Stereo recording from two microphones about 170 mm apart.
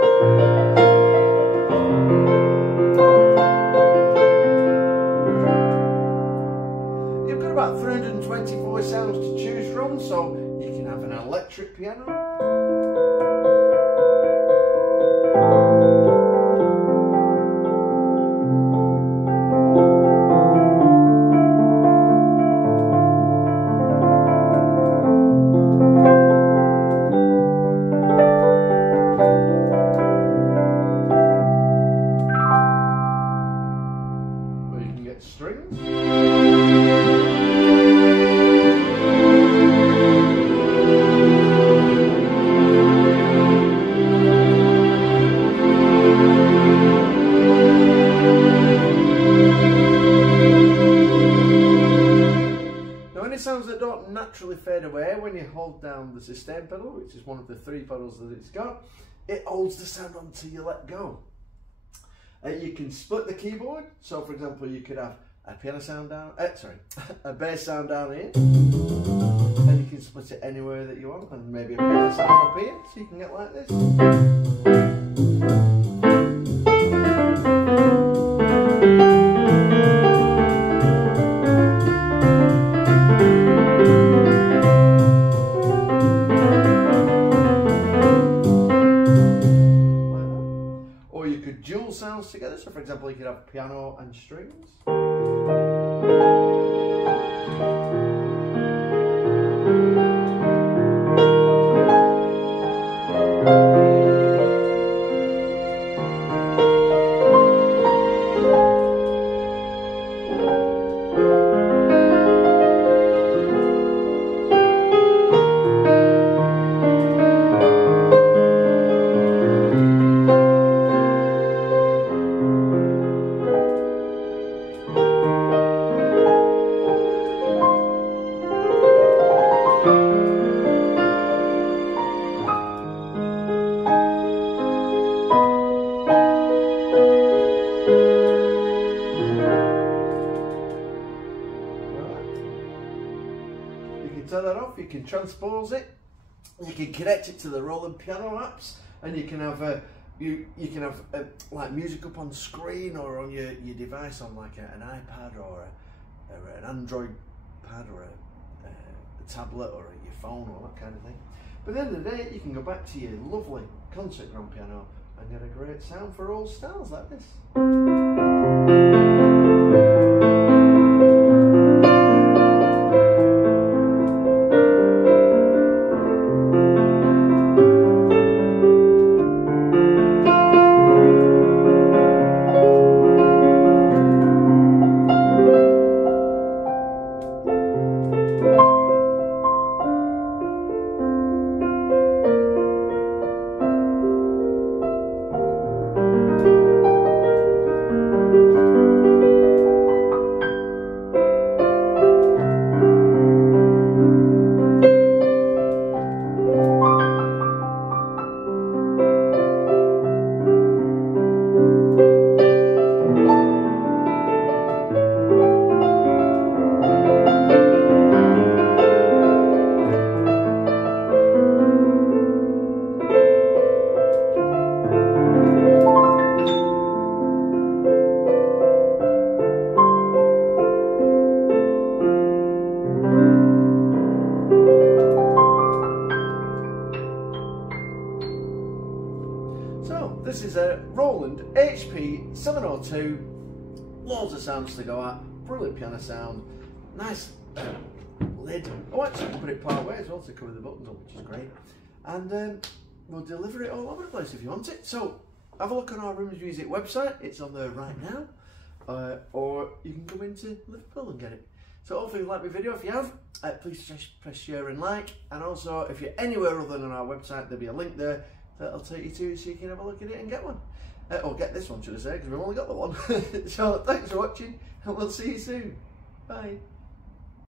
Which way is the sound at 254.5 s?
15° right (ahead or behind).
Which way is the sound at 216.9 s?
Centre (ahead or behind).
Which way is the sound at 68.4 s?
Centre (ahead or behind).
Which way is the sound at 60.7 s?
15° right (ahead or behind).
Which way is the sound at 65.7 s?
15° right (ahead or behind).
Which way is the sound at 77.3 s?
Centre (ahead or behind).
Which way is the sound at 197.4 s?
10° right (ahead or behind).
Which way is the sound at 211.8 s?
5° left (ahead or behind).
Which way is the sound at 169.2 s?
Centre (ahead or behind).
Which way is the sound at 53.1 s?
15° right (ahead or behind).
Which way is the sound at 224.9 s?
Centre (ahead or behind).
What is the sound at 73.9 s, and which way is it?
Music, centre (ahead or behind).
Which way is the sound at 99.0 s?
Centre (ahead or behind).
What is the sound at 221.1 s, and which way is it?
Music, 5° left (ahead or behind).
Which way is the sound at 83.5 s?
Centre (ahead or behind).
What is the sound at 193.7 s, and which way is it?
Music, 15° left (ahead or behind).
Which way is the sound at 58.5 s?
15° right (ahead or behind).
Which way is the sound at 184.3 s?
Centre (ahead or behind).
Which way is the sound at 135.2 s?
Centre (ahead or behind).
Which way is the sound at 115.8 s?
Centre (ahead or behind).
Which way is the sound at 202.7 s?
Centre (ahead or behind).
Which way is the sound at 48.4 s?
Centre (ahead or behind).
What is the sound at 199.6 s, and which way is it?
Music, 15° right (ahead or behind).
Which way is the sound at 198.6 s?
Centre (ahead or behind).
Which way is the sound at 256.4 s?
10° right (ahead or behind).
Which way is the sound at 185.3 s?
5° left (ahead or behind).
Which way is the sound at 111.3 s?
5° right (ahead or behind).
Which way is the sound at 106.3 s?
5° right (ahead or behind).